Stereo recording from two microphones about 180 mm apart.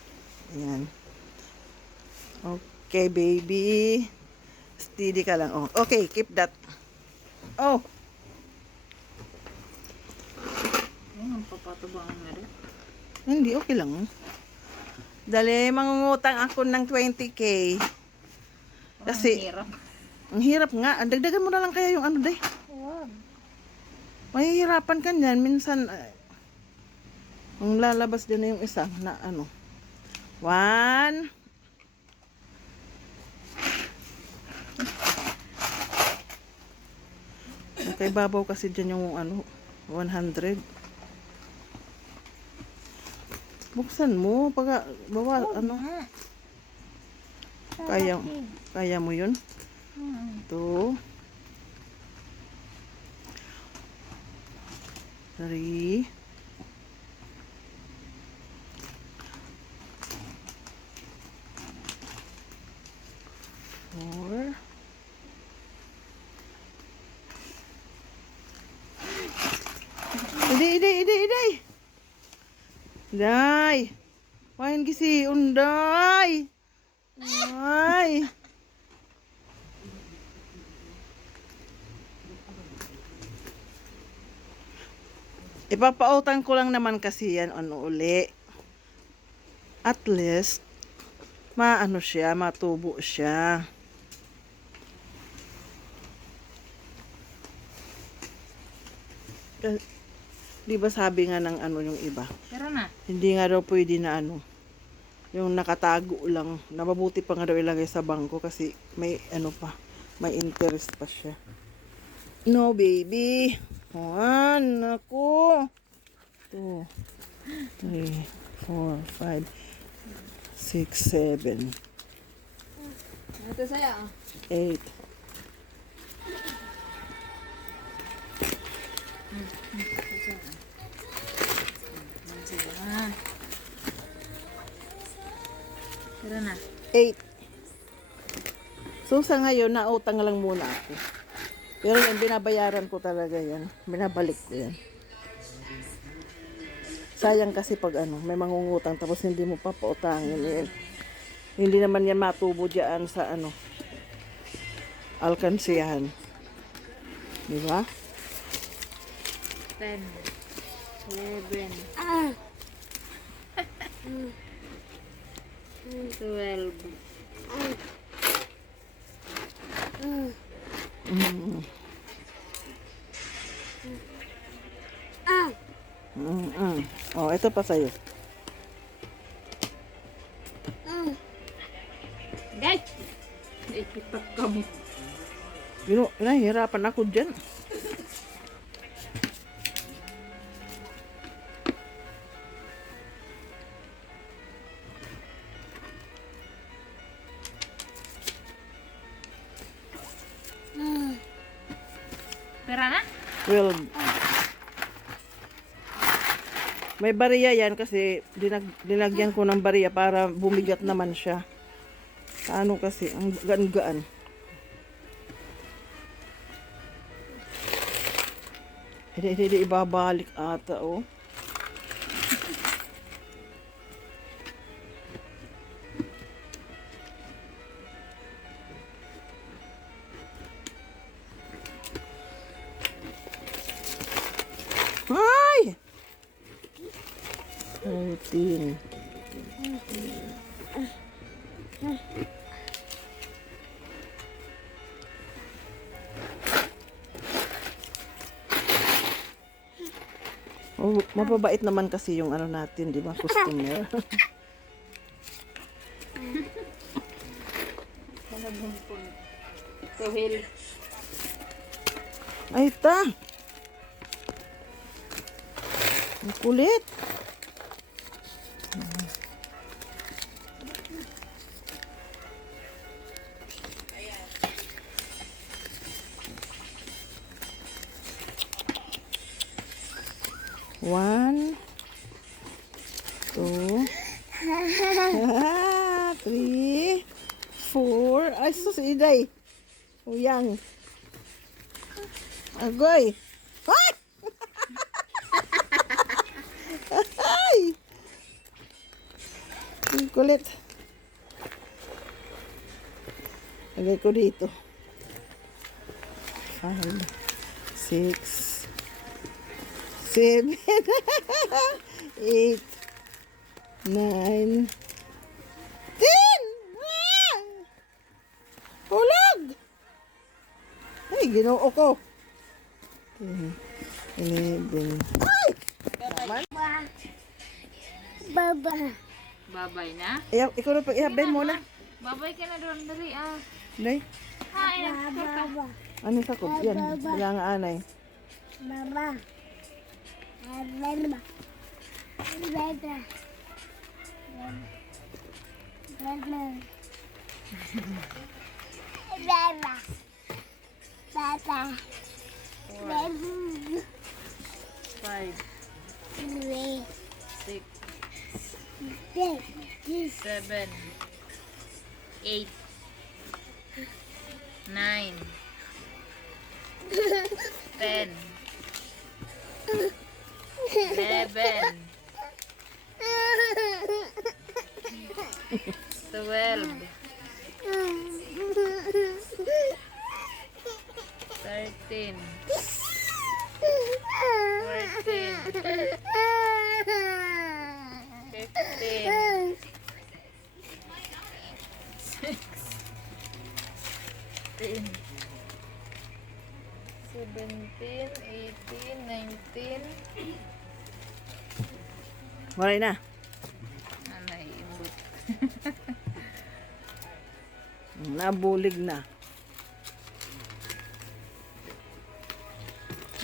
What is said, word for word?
Ayan. Okay, baby. Steady ka lang. Oh. Okay, keep that. Oh! Ang papatubang na rin. Hindi, okay lang. Dali, mangungutang ako ng twenty K. Kasi, ang hirap. Ang hirap nga. Dagdagan mo na lang kaya yung ano, day. Wow. Mahihirapan ka niyan. Minsan, uh, ang lalabas din na yung isa na ano. One. Okay, babaw kasi dyan yung ano, one hundred. Buksan mo. Pag, bawa, oh, ano. Kaya, kaya mo yun? Two. Three. Four. Iday, iday, iday, iday. Day. Wain gisi unday. Ay. Ipapautang ko lang naman kasi yan ano uli. At least maano siya, matubo siya. Di ba sabi nga ng ano yung iba? Pero na. Hindi nga daw pwede na ano. Yung nakatago lang. Nababuti pa nga daw ilagay sa bangko kasi may ano pa. May interest pa siya. No, baby. One. Ako. Two. Three. Four. Five. Six. Seven. Ito saya. Eight. Pero na. Eight. So sa ngayon, nautang lang muna ako. Pero yan, binabayaran ko talaga yan. Binabalik ko yan. Sayang kasi pag ano, may mangungutang tapos hindi mo pa pautangin yan. Hindi naman yan matubo dyan sa ano, alkansiyahan. Di ba? Ten. Eleven. Ah! Twelve. Mm. Ah. Mm -mm. Oh, ito pa sa'yo. Mm. Guys! Ipitak ka mo. Pero, nahihirapan ako dyan. Pera na? twelve. May bariya yan kasi dinag dinagyan ko ng bariya para bumigat naman siya. Ano kasi, ang gaan-gaan. Hindi, hindi, hindi, ibabalik ata, oh. Ay! thirteen. Oh, mababait naman kasi yung ano natin, di ba? Customer. Tuhil. Ay, ta. Ang kulit. One, two, three, four. Ay, sus, iday. Uyang. Agoy. Ay! Ay! Ang kulit. Lagay ko dito. Five, six, seven, eight, nine, ten! Ah! Hulog! Ay, ginoo ko. ten, eleven. Ay! Baba. Baba. Babay na? Ayaw, ikaw na pag-ihabay mo na. Babay ka na doon, dali ah. Dali? Ah, ayan. Baba. Ano sa ko? Yan, kaya nga anay. Baba. Baba. Baba. Baba. Baba. Baba. Five. Six. Seven. Eight. Nine. Ten. Eleven. Twelve. Thirteen. Fourteen. Fifteen. Sixteen. Seventeen. Eighteen. Nineteen. Walay na. Anay, imbut. Nabulig na.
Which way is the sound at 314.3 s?
45° left (ahead or behind).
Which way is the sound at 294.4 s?
35° left (ahead or behind).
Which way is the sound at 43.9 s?
15° left (ahead or behind).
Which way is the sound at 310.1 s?
45° left (ahead or behind).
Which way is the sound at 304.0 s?
40° left (ahead or behind).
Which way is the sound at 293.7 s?
45° left (ahead or behind).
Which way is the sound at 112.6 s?
45° left (ahead or behind).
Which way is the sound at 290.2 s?
45° left (ahead or behind).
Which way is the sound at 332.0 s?
30° right (ahead or behind).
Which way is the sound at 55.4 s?
10° left (ahead or behind).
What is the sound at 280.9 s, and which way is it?
Speech, 30° left (ahead or behind).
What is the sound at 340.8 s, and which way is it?
A woman's voice, centre (ahead or behind).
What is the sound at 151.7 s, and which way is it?
Speech, 10° left (ahead or behind).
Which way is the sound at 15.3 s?
5° left (ahead or behind).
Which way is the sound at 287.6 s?
50° left (ahead or behind).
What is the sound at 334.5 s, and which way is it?
Speech, 25° left (ahead or behind).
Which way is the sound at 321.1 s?
35° left (ahead or behind).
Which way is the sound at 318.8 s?
35° left (ahead or behind).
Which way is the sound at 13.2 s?
Centre (ahead or behind).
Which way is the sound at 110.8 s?
20° left (ahead or behind).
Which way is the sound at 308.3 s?
50° left (ahead or behind).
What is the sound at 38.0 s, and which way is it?
Speech, 5° left (ahead or behind).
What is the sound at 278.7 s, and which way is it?
Typing, 40° left (ahead or behind).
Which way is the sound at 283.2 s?
25° left (ahead or behind).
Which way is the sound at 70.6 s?
15° left (ahead or behind).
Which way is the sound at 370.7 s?
20° right (ahead or behind).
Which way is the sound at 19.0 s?
Centre (ahead or behind).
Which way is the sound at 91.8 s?
10° right (ahead or behind).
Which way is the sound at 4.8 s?
15° right (ahead or behind).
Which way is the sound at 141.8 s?
30° left (ahead or behind).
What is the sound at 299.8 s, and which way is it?
Speech, 30° left (ahead or behind).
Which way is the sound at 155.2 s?
5° right (ahead or behind).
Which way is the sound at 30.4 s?
10° left (ahead or behind).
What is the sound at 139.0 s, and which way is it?
Speech, 25° left (ahead or behind).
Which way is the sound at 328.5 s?
25° right (ahead or behind).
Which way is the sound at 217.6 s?
30° left (ahead or behind).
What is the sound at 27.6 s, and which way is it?
Speech, 15° left (ahead or behind).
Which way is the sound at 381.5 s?
5° right (ahead or behind).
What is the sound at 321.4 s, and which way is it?
Speech, 35° left (ahead or behind).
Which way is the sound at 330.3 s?
15° right (ahead or behind).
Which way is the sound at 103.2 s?
Centre (ahead or behind).